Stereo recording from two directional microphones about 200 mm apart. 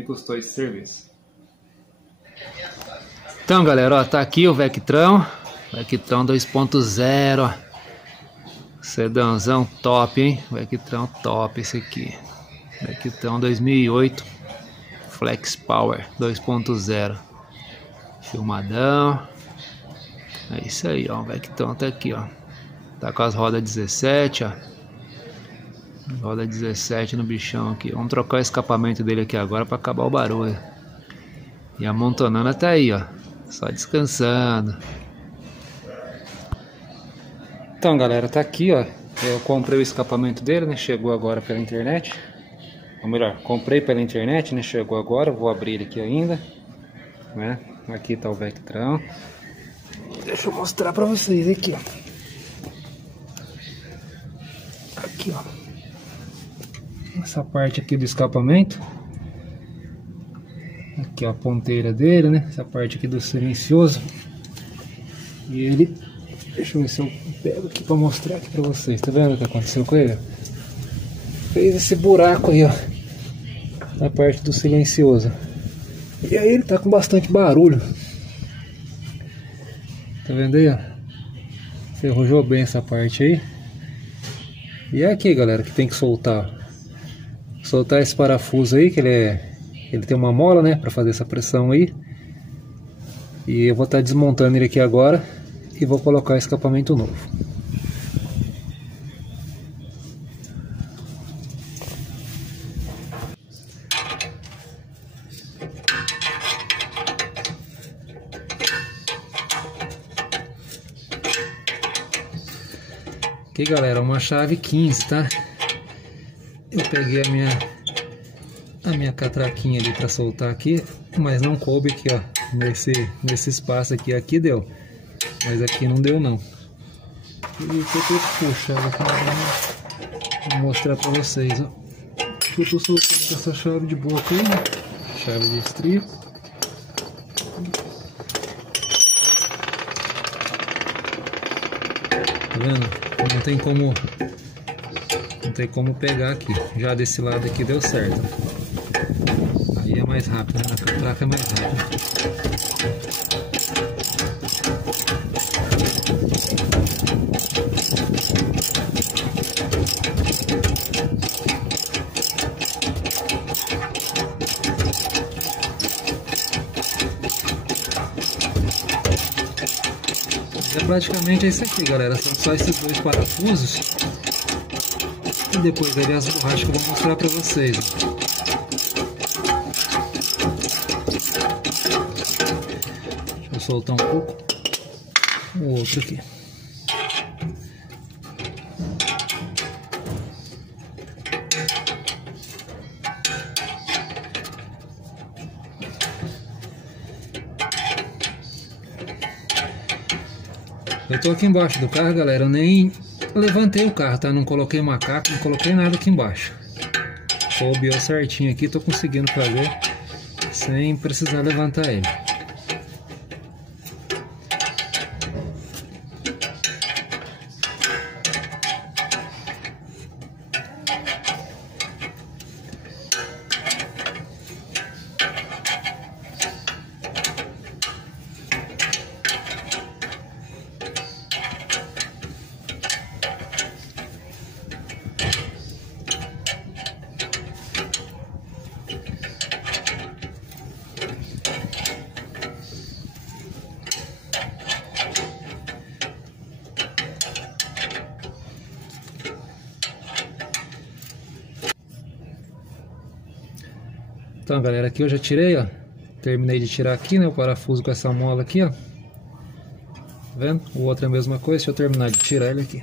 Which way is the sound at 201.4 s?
60° left (ahead or behind).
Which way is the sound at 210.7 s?
60° left (ahead or behind).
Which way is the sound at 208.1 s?
50° left (ahead or behind).